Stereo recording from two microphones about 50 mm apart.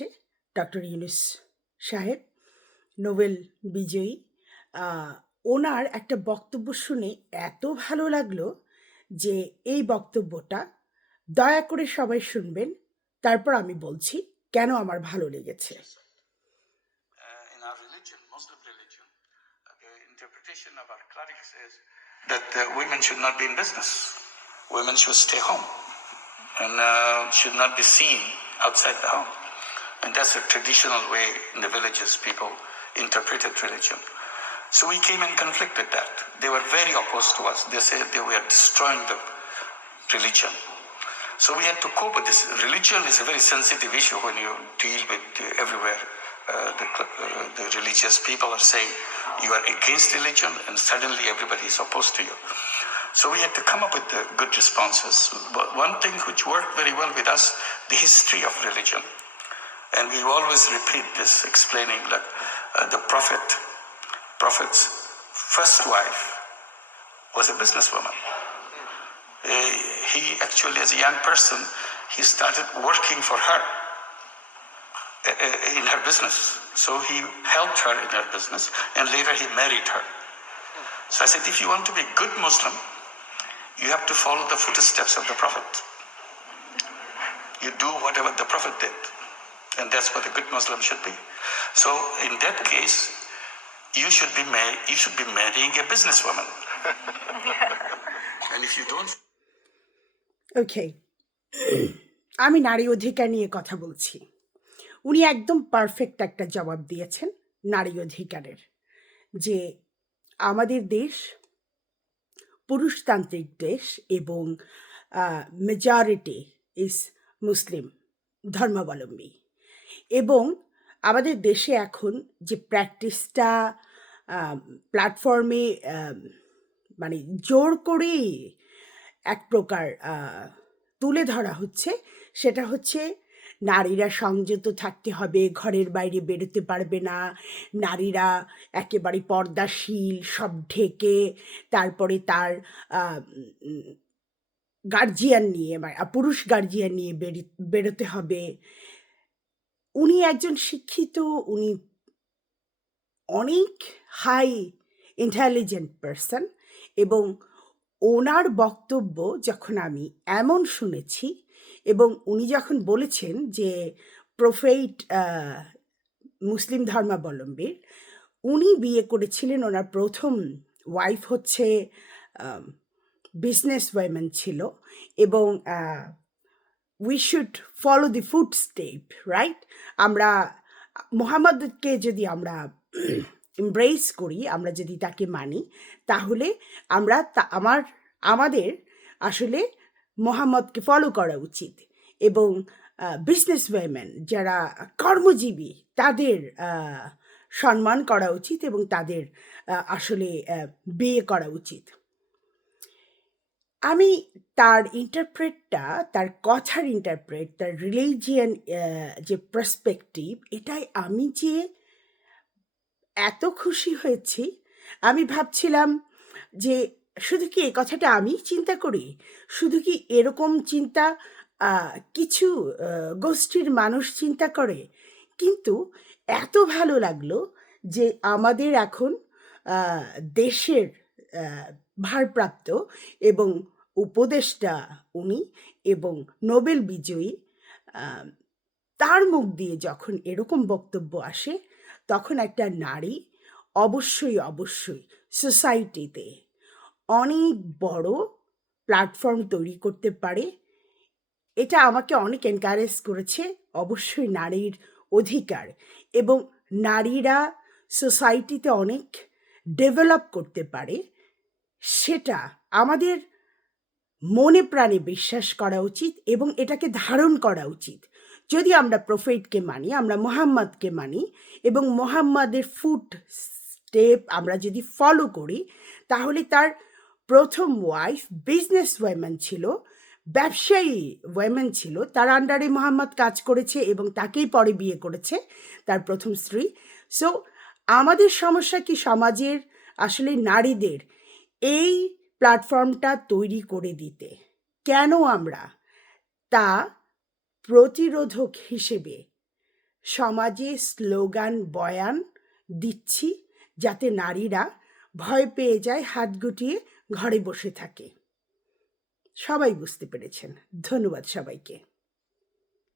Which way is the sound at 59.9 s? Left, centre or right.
Left.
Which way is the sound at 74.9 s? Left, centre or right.
Left.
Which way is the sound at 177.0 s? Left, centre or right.
Right.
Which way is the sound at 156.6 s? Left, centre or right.
Right.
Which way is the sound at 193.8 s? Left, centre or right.
Right.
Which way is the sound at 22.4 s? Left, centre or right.
Left.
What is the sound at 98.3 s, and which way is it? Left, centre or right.
Speech, left.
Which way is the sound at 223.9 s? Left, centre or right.
Right.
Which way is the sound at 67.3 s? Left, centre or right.
Left.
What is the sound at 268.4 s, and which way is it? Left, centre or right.
Speech, right.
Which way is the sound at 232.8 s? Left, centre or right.
Right.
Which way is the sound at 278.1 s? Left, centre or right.
Right.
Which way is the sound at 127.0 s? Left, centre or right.
Right.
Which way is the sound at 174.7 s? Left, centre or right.
Right.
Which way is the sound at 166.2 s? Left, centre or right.
Right.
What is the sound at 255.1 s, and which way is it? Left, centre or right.
Speech, right.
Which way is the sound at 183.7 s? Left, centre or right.
Right.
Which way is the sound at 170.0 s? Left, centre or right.
Right.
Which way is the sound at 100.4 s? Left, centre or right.
Right.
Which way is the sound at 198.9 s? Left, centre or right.
Right.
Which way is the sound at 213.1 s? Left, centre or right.
Right.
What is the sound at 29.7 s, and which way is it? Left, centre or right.
A man's voice, left.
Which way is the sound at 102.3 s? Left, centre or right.
Right.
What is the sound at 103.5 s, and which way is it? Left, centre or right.
A woman's voice, right.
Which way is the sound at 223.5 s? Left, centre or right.
Right.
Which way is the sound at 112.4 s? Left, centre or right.
Right.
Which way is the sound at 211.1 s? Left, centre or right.
Right.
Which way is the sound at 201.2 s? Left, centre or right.
Right.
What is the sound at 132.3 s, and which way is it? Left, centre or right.
Speech, right.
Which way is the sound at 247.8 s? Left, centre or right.
Right.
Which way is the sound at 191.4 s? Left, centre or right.
Right.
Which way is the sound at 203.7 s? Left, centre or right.
Right.